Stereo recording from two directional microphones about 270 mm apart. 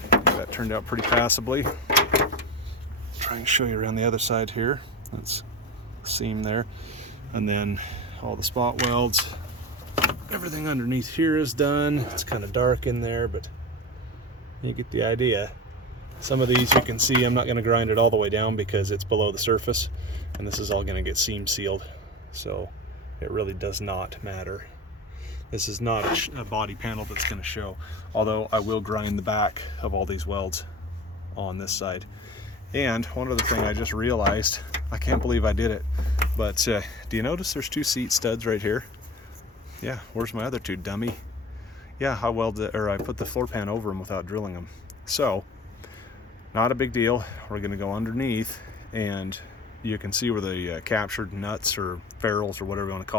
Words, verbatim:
That turned out pretty passably. Try and show you around the other side here. That's the seam there. And then all the spot welds. Everything underneath here is done. It's kind of dark in there, but you get the idea. Some of these you can see I'm not going to grind it all the way down because it's below the surface, and this is all going to get seam sealed, so it really does not matter. This is not a, a body panel that's going to show, although I will grind the back of all these welds on this side. And one other thing I just realized, I can't believe I did it, but uh, do you notice there's two seat studs right here? Yeah, where's my other two, dummy? Yeah, I welded, or I put the floor pan over them without drilling them. So, not a big deal. We're going to go underneath, and you can see where the uh, captured nuts or ferrules or whatever you want to call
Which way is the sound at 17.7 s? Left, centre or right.
Right.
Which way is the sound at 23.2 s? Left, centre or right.
Right.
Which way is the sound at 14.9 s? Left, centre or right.
Centre.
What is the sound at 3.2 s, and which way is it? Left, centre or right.
Speech, right.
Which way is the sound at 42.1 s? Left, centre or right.
Centre.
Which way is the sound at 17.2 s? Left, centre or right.
Right.